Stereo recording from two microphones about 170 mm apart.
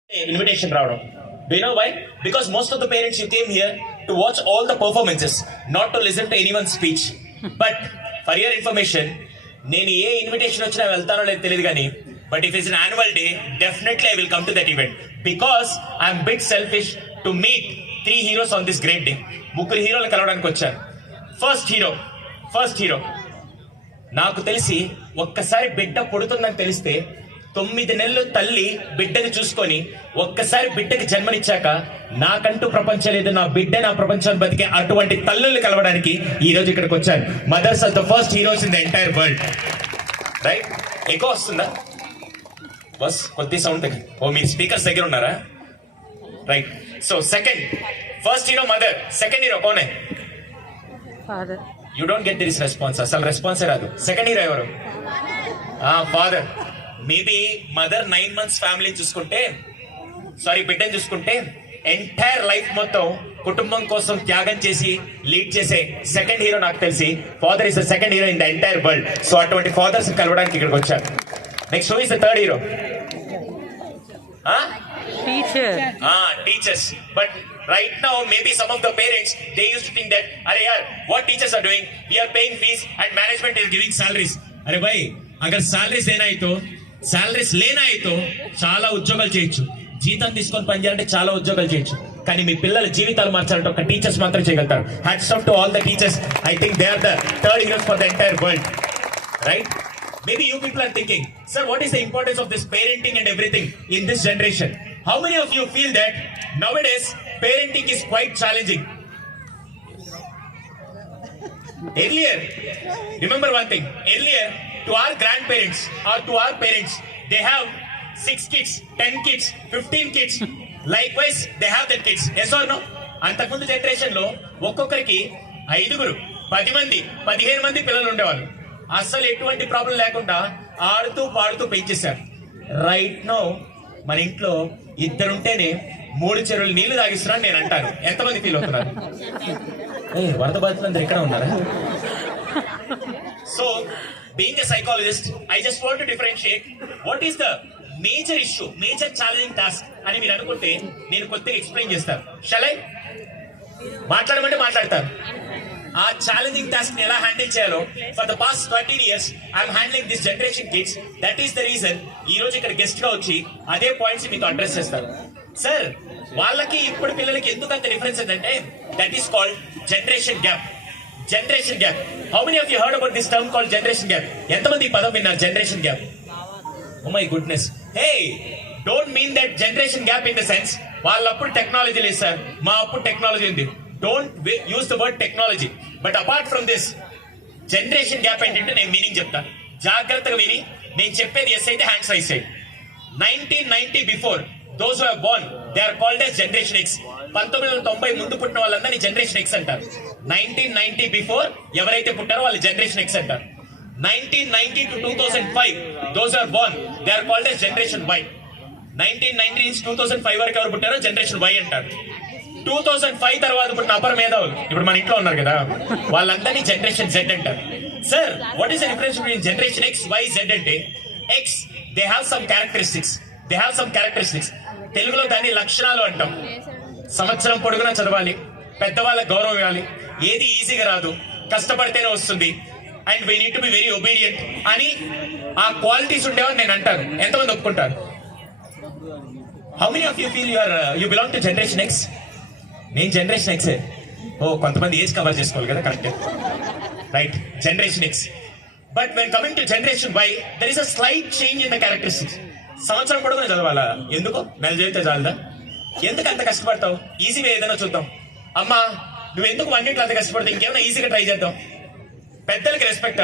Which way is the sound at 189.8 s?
10° left (ahead or behind).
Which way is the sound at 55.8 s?
15° left (ahead or behind).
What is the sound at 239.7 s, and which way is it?
A man's voice, 15° left (ahead or behind).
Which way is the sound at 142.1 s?
10° left (ahead or behind).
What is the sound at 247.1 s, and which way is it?
A man's voice, 15° left (ahead or behind).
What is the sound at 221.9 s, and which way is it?
A man's voice, 15° left (ahead or behind).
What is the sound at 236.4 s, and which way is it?
A man's voice, 15° left (ahead or behind).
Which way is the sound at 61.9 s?
15° left (ahead or behind).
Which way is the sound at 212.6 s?
10° left (ahead or behind).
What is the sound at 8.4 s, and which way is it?
A man's voice, 15° left (ahead or behind).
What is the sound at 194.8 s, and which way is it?
A man's voice, 15° left (ahead or behind).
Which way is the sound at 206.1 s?
10° left (ahead or behind).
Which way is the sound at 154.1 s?
15° left (ahead or behind).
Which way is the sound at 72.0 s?
10° left (ahead or behind).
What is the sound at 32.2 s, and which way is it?
A man's voice, 15° left (ahead or behind).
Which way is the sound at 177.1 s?
15° left (ahead or behind).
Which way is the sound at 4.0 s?
15° left (ahead or behind).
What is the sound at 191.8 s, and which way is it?
A man's voice, 15° left (ahead or behind).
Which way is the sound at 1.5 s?
15° left (ahead or behind).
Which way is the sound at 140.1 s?
15° left (ahead or behind).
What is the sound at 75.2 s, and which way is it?
A man's voice, 15° left (ahead or behind).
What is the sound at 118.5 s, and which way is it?
A man's voice, 15° left (ahead or behind).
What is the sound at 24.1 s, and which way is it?
A man's voice, 10° left (ahead or behind).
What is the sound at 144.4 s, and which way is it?
A man's voice, 15° left (ahead or behind).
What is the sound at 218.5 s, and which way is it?
A man's voice, 10° left (ahead or behind).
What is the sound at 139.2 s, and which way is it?
Speech, 90° left.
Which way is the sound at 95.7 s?
15° left (ahead or behind).